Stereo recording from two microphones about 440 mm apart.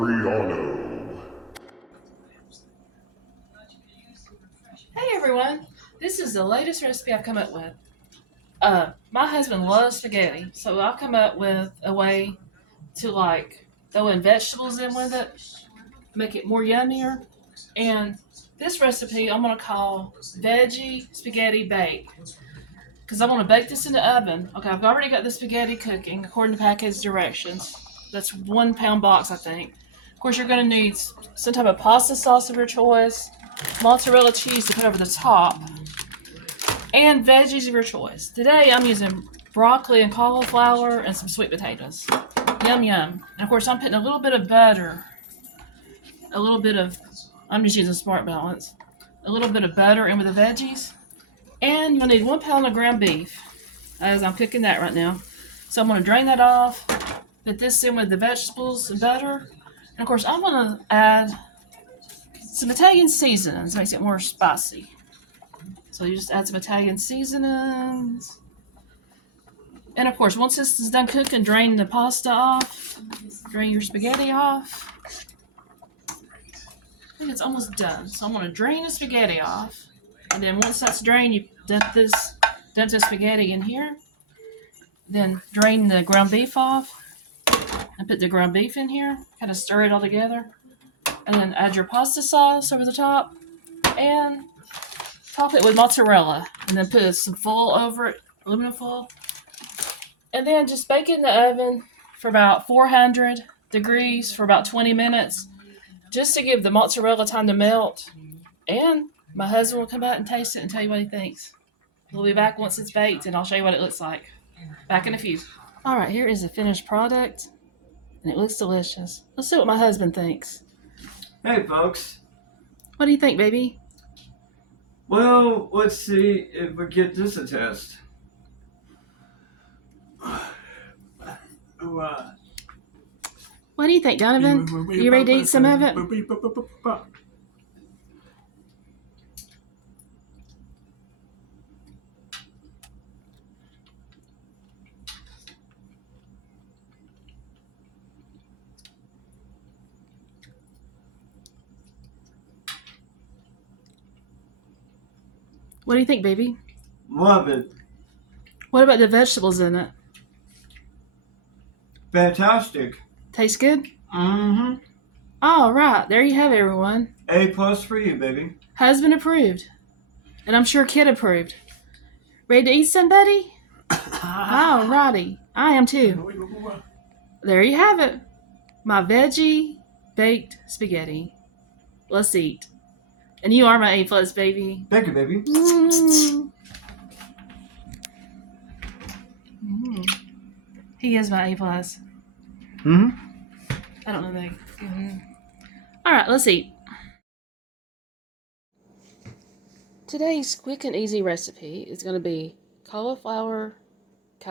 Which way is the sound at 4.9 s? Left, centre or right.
Left.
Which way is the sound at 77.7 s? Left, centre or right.
Left.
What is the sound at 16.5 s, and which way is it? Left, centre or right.
Speech, left.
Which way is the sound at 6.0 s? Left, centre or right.
Left.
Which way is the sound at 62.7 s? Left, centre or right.
Left.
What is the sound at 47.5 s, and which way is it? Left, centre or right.
Speech, left.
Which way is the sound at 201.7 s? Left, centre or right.
Centre.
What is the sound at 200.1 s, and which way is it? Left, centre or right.
A woman's voice, centre.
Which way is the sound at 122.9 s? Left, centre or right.
Left.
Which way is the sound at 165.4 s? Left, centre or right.
Left.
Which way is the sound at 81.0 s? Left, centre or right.
Left.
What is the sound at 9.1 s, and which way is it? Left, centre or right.
Speech, left.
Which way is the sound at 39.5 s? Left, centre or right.
Left.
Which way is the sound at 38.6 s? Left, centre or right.
Left.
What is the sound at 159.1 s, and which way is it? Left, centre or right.
A child's voice, left.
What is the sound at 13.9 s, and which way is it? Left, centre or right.
Speech, left.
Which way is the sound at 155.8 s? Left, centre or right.
Left.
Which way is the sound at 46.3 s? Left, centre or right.
Left.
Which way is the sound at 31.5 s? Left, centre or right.
Left.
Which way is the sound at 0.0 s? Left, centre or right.
Centre.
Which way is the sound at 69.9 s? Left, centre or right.
Left.